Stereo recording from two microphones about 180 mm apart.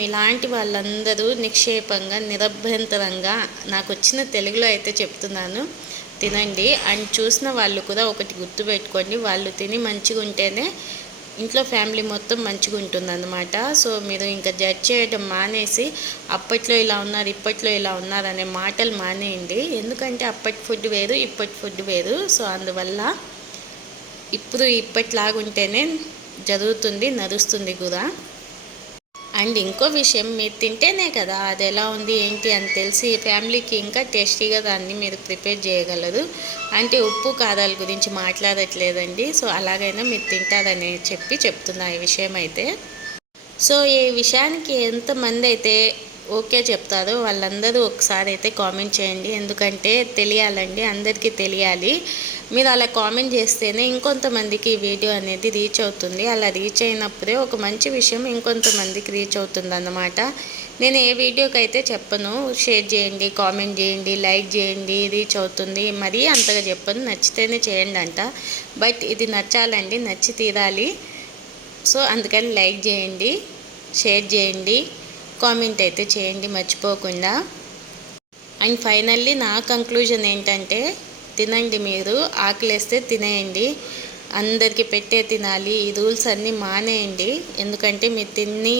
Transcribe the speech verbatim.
ఇలాంటి వాళ్ళందరూ నిక్షేపంగా నిరభ్యంతరంగా నాకు వచ్చిన తెలుగులో అయితే చెప్తున్నాను, తినండి. అండ్ చూసిన వాళ్ళు కూడా ఒకటి గుర్తుపెట్టుకోండి, వాళ్ళు తిని మంచిగా ఉంటేనే ఇంట్లో ఫ్యామిలీ మొత్తం మంచిగా ఉంటుందన్నమాట. సో మీరు ఇంకా జడ్జ్ చేయడం మానేసి అప్పట్లో ఇలా ఉన్నారు ఇప్పట్లో ఇలా ఉన్నారు అనే మాటలు మానేయండి. ఎందుకంటే అప్పటి ఫుడ్ వేరు ఇప్పటి ఫుడ్ వేరు. సో అందువల్ల ఇప్పుడు ఇప్పట్లాగుంటేనే జరుగుతుంది, నడుస్తుంది కూడా. అండ్ ఇంకో విషయం, మీరు తింటేనే కదా అది ఎలా ఉంది ఏంటి అని తెలిసి ఫ్యామిలీకి ఇంకా టేస్టీగా దాన్ని మీరు ప్రిపేర్ చేయగలరు. అంటే ఉప్పు కారాల గురించి మాట్లాడట్లేదండి. సో అలాగైనా మీరు తింటారని చెప్పి చెప్తున్నా ఈ విషయం అయితే. సో ఈ విషయానికి ఎంతమంది అయితే ఓకే చెప్తారో వాళ్ళందరూ ఒకసారి అయితే కామెంట్ చేయండి. ఎందుకంటే తెలియాలండి, అందరికీ తెలియాలి. మీరు అలా కామెంట్ చేస్తేనే ఇంకొంతమందికి ఈ వీడియో అనేది రీచ్ అవుతుంది. అలా రీచ్ అయినప్పుడే ఒక మంచి విషయం ఇంకొంతమందికి రీచ్ అవుతుంది అన్నమాట. నేను ఏ వీడియోకి అయితే చెప్పను, షేర్ చేయండి, కామెంట్ చేయండి, లైక్ చేయండి, రీచ్ అవుతుంది మరీ అంతగా చెప్పను, నచ్చితేనే చేయండి అంట. బట్ ఇది నచ్చాలండి, నచ్చి తీరాలి. సో అందుకని లైక్ చేయండి, షేర్ చేయండి, కామెంట్ అయితే చేయండి మర్చిపోకుండా. అండ్ ఫైనల్లీ నా కంక్లూజన్ ఏంటంటే, తినండి, మీరు ఆకలేస్తే తినేయండి, అందరికీ పెట్టే తినాలి. ఈ రూల్స్ అన్నీ మానేయండి. ఎందుకంటే మీరు తిని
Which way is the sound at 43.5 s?
20° right (ahead or behind).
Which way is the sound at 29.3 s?
20° right (ahead or behind).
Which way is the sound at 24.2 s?
15° right (ahead or behind).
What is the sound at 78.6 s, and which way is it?
A woman's voice, 20° right (ahead or behind).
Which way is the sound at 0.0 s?
15° right (ahead or behind).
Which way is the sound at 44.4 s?
20° right (ahead or behind).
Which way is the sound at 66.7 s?
15° right (ahead or behind).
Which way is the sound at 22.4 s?
15° right (ahead or behind).